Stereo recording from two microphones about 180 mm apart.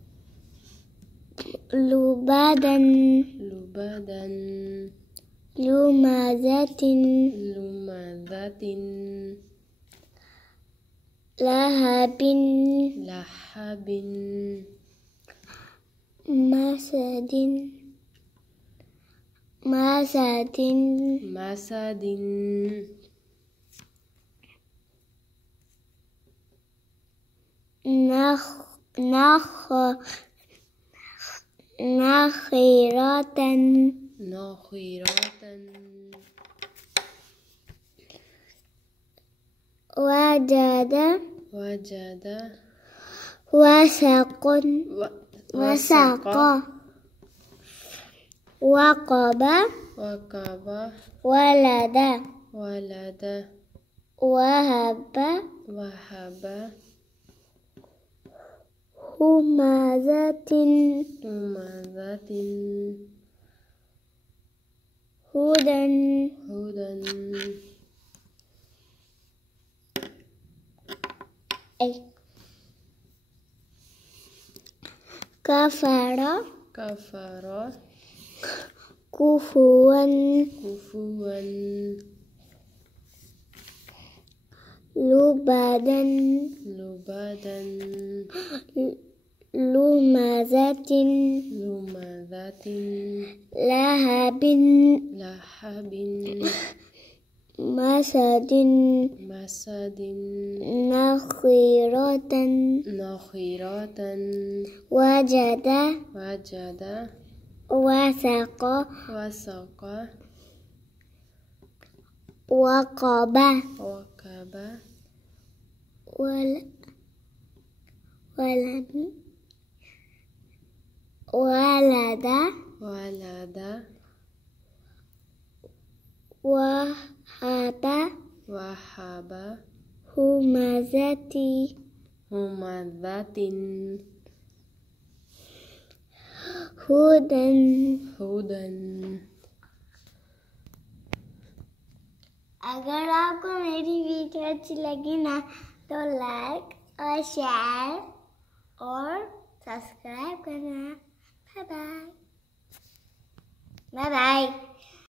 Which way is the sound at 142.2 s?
Centre (ahead or behind).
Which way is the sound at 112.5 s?
5° left (ahead or behind).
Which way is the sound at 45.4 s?
20° left (ahead or behind).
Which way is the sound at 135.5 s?
Centre (ahead or behind).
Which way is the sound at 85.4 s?
10° left (ahead or behind).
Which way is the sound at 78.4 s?
20° left (ahead or behind).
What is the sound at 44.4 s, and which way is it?
Speech, 5° left (ahead or behind).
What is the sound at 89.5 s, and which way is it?
Child singing, 5° left (ahead or behind).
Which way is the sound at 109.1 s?
Centre (ahead or behind).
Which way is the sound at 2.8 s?
5° left (ahead or behind).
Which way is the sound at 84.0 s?
15° left (ahead or behind).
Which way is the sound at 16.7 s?
40° left (ahead or behind).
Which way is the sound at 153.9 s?
Centre (ahead or behind).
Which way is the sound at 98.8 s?
15° right (ahead or behind).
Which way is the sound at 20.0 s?
Centre (ahead or behind).